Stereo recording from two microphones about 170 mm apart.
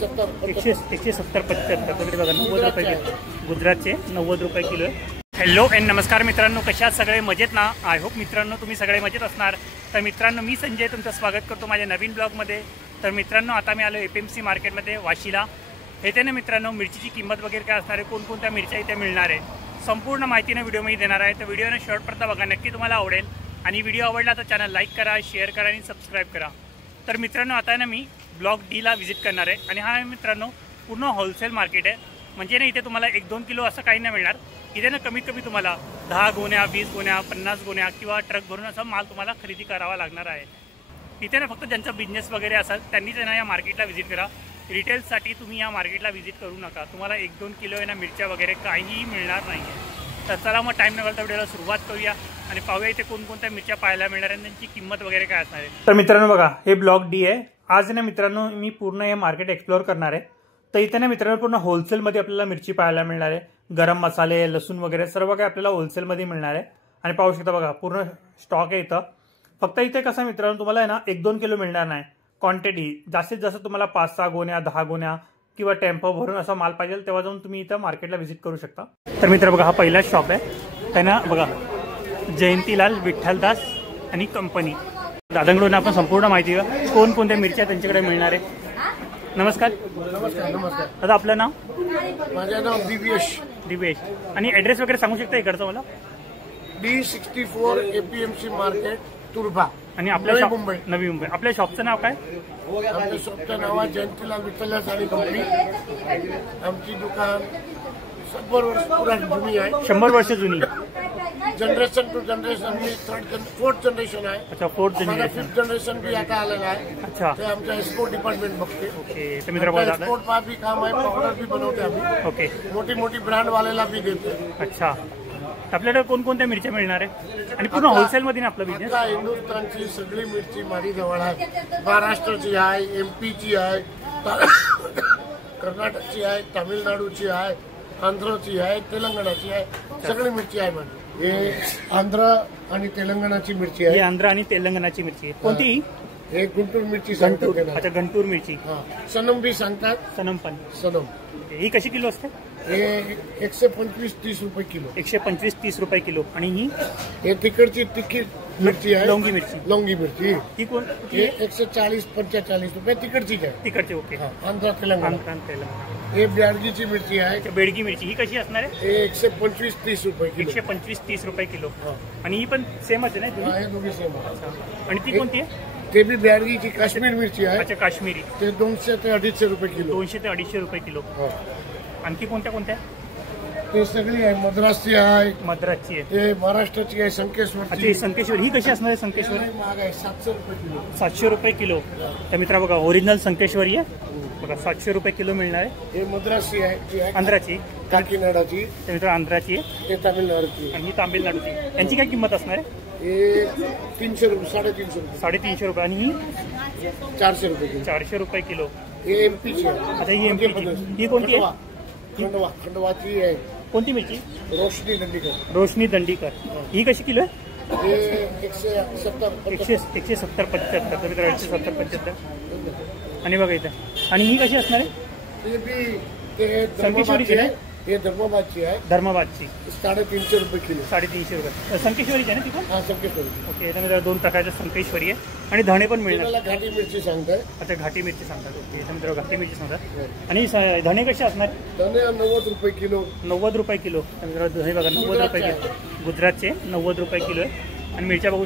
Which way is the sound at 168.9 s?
55° right (ahead or behind).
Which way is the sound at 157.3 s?
60° right (ahead or behind).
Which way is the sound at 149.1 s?
60° right (ahead or behind).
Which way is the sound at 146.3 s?
65° right (ahead or behind).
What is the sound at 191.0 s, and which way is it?
Speech, 35° right (ahead or behind).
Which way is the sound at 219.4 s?
20° right (ahead or behind).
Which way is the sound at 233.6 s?
20° right (ahead or behind).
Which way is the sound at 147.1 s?
25° right (ahead or behind).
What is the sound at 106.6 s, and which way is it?
Speech, 5° right (ahead or behind).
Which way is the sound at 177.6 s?
10° right (ahead or behind).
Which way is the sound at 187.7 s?
15° right (ahead or behind).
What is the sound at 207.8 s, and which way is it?
Speech, 10° right (ahead or behind).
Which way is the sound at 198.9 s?
15° right (ahead or behind).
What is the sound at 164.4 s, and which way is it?
Speech, 60° right (ahead or behind).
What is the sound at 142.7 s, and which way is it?
Speech, 70° right (ahead or behind).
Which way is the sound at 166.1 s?
90° right.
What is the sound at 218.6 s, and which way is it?
Speech, 50° right (ahead or behind).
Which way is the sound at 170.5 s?
5° left (ahead or behind).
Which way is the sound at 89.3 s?
5° right (ahead or behind).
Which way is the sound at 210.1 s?
20° right (ahead or behind).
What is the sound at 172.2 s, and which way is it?
Speech, 10° right (ahead or behind).